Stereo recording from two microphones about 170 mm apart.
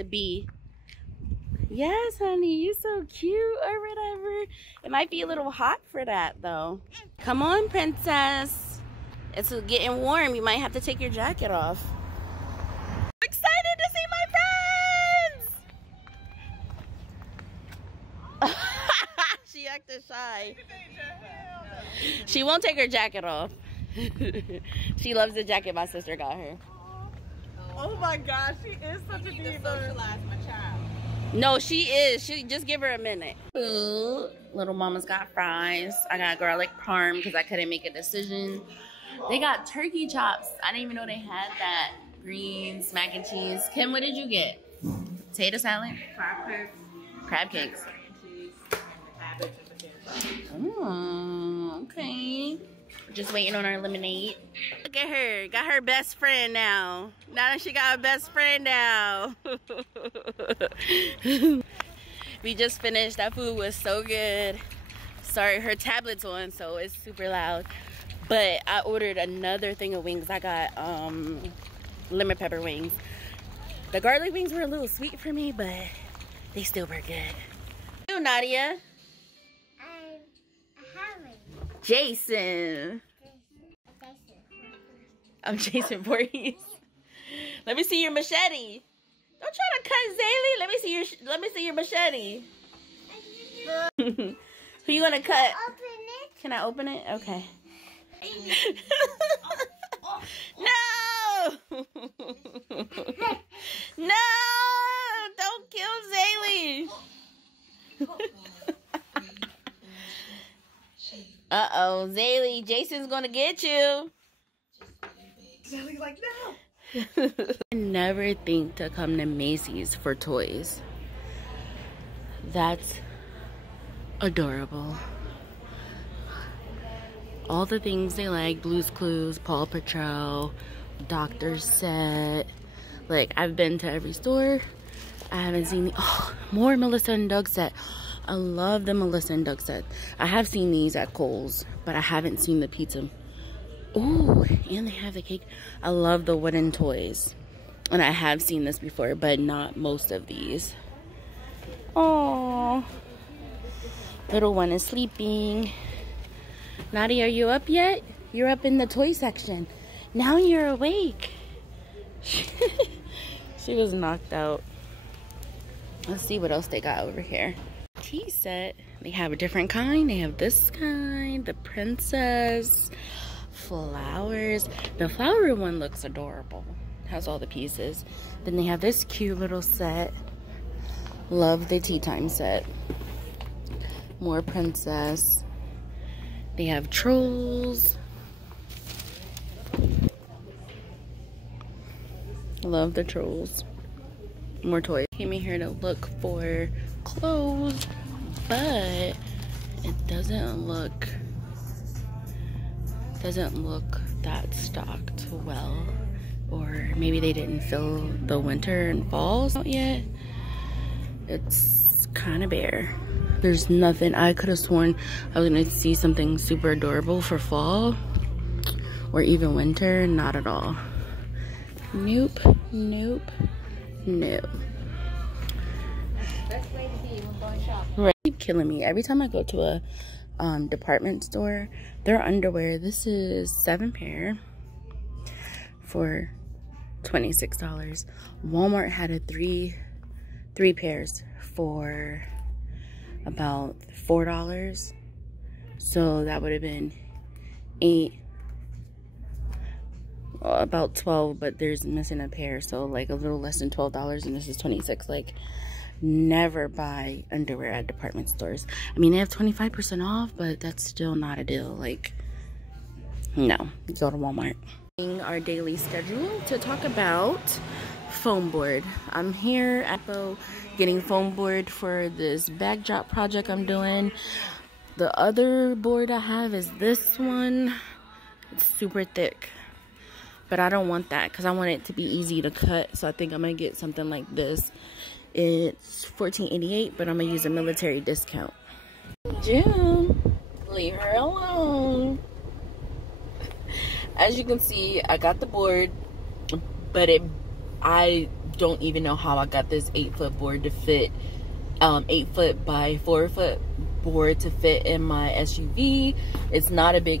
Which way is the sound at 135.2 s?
15° left (ahead or behind).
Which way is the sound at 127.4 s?
10° left (ahead or behind).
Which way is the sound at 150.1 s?
15° left (ahead or behind).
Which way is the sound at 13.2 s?
5° left (ahead or behind).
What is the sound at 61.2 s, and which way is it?
Speech, 5° right (ahead or behind).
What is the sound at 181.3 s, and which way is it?
Speech, 15° left (ahead or behind).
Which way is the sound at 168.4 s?
Centre (ahead or behind).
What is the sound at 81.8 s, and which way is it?
Speech, 10° left (ahead or behind).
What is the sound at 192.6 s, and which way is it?
Speech, 25° left (ahead or behind).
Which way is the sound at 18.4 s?
5° right (ahead or behind).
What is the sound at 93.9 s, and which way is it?
Speech, 10° left (ahead or behind).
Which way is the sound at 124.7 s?
20° left (ahead or behind).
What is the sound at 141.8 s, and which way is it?
Speech, 15° left (ahead or behind).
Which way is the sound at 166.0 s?
10° left (ahead or behind).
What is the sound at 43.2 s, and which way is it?
A woman's voice, 15° left (ahead or behind).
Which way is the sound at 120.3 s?
25° left (ahead or behind).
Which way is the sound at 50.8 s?
5° right (ahead or behind).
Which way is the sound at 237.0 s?
10° left (ahead or behind).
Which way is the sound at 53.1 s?
5° left (ahead or behind).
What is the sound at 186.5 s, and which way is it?
Speech, 5° left (ahead or behind).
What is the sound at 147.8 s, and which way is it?
Speech, 15° left (ahead or behind).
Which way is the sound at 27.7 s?
20° left (ahead or behind).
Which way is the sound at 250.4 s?
10° left (ahead or behind).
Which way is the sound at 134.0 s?
25° left (ahead or behind).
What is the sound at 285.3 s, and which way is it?
Speech, 20° left (ahead or behind).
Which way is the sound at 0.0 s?
5° right (ahead or behind).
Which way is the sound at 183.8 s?
25° left (ahead or behind).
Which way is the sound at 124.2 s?
Centre (ahead or behind).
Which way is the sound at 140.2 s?
10° left (ahead or behind).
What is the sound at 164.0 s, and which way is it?
Speech, 10° left (ahead or behind).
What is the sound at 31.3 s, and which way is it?
A woman's voice, 5° left (ahead or behind).